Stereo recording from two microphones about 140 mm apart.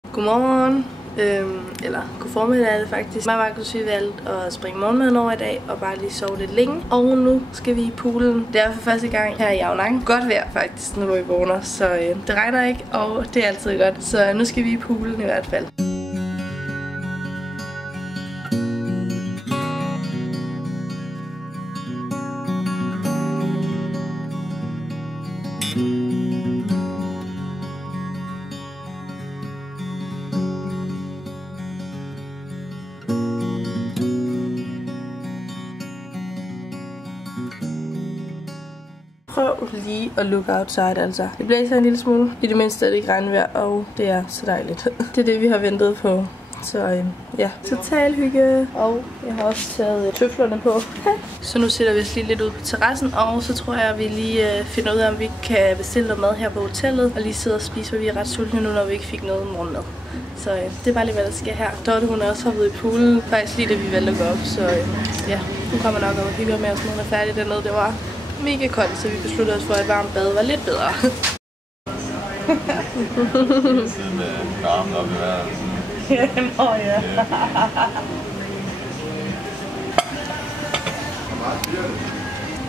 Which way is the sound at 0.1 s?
Centre (ahead or behind).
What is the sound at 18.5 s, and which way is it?
Music, centre (ahead or behind).